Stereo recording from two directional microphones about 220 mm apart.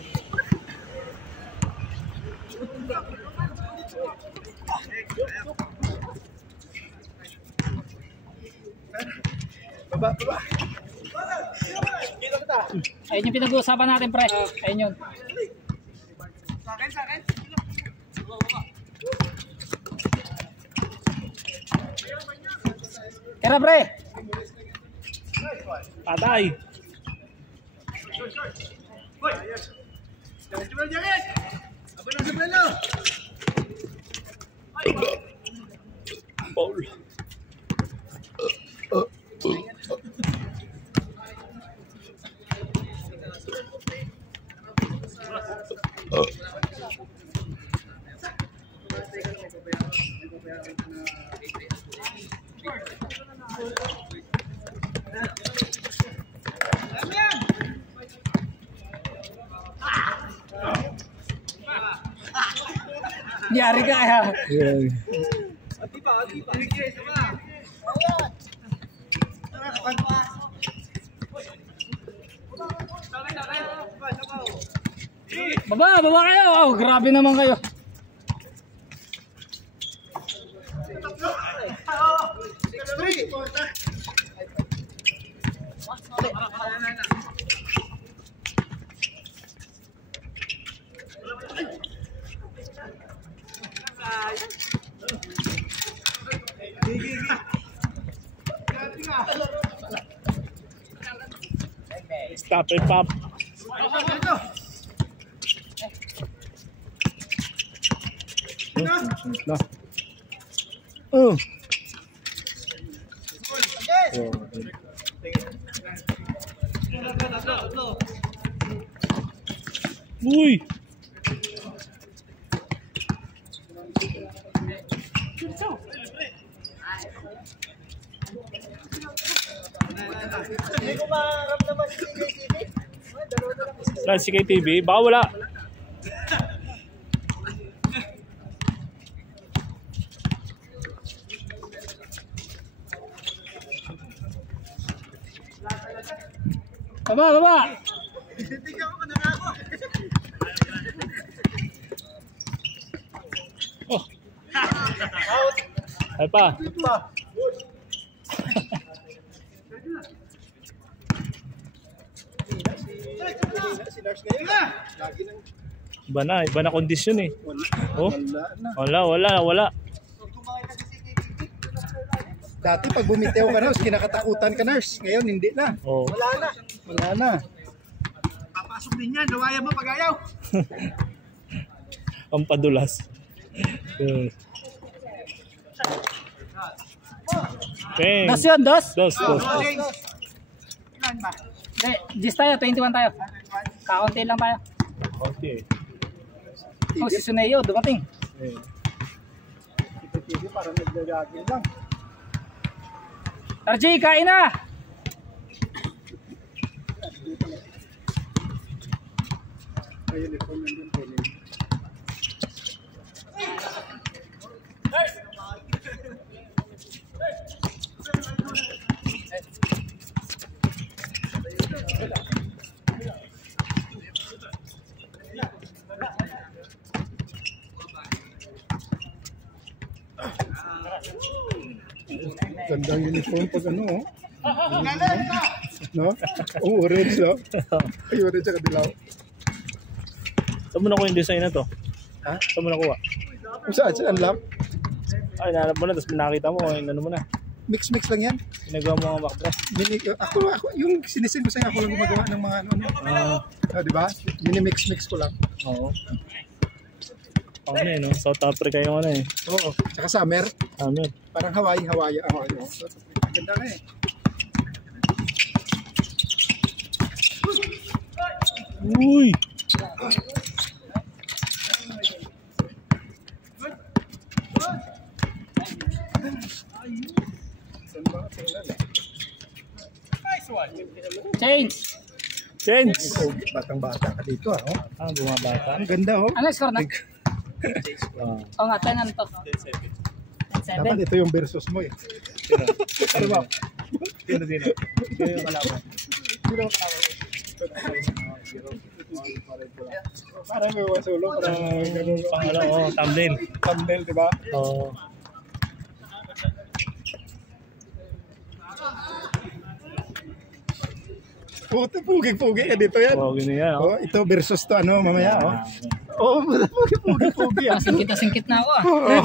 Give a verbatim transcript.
Baba, baba. Ayun yung pinag-uusapan natin, pre. Ayun yun. Sa akin, sa akin. Tara, pre. Patay. Hoy. Jangan coba jangan. Abang nak sebelah. Paul. Oh. Nyari ka ya. Ati pa, ati pa. Sige, sama. Ayun. Tara, pagpas. Sakay, sakay. Baba, baba kayo. Oh, grabe naman kayo. Stop it, Pop. No. Oh. Uy. Hindi ko maramdaman si K T V. Wala si K T V? Baka wala. Baba, baba! Tignan ko na ako. Oh. Out. Ay pa. Iba na, iba na kondisyon eh. Oh, wala, wala, wala. Dati pag bumitew ka nurse, kinakatakutan ka nurse. Ngayon hindi na. Oh. Wala na. Wala na. Papasok din yan, gawayan mo pag-ayaw. Ang padulas. Okay. Dos yun, dos? Dos, dos, dos. Ilan ba? Hindi, gis tayo, twenty-one tayo. Kaunti lang tayo. Okay. Oh, si Suneo, dumating. Okay. Ito para nagdagagin lang. R J, kain na! Ayun, ito nandun po. Gandang uniform pag ano, oh. No? Oh, orange, no? Ay, orange sa kadilaw. Saan mo nakuha yung design na to? Ha? Saan mo nakuha? Kung saan? Saan? Unlock? Ay, nahanap mo na, tapos nakita mo, ano mo na. Mix-mix lang yan? Ginagawa mo ang backdrop? Ako, ako, yung sinisin ko sa'yo, ako lang gumagawa ng mga ano. Uh, ah, diba? Mini-mix-mix ko lang. Oo. Ano eh, no? South Africa yung ano eh. Oo. Tsaka summer. Summer. Parang Hawaii, Hawaii. Ako, ano. Ganda na eh. Uy! Change! Change! Batang-bata ka dito ah. Oh. Ah, bumabata. Ang ganda oh. Ano score na? Oo oh, nga, ten ano to? ten seven. Dapat ito yung versus mo eh. Sino? Ano ba? Sino sino? Sino yung kalaban? Sino yung kalaban? Parang may wasulo. Parang pangalaw. Oh, thumbnail. Thumbnail, diba? Oo. Puto, pugig-pugi ka dito yan. Pugi na yan. Oh. Oh, ito versus to ano mamaya. Oh, oh, pugig-pugi. Singkit na singkit na ako ah.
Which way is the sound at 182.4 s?
35° right (ahead or behind).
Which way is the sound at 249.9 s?
30° right (ahead or behind).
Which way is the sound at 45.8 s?
15° left (ahead or behind).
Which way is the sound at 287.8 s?
10° left (ahead or behind).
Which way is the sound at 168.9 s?
Centre (ahead or behind).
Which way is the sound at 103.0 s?
5° right (ahead or behind).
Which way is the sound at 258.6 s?
20° right (ahead or behind).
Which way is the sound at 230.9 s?
30° left (ahead or behind).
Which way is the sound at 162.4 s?
30° left (ahead or behind).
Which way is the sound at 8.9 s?
Centre (ahead or behind).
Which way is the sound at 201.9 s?
30° left (ahead or behind).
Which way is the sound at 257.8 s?
40° right (ahead or behind).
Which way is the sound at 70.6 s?
5° right (ahead or behind).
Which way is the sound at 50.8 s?
50° right (ahead or behind).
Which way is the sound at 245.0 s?
Centre (ahead or behind).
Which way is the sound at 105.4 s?
20° left (ahead or behind).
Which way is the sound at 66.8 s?
50° left (ahead or behind).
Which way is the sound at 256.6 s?
35° left (ahead or behind).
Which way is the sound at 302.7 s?
45° right (ahead or behind).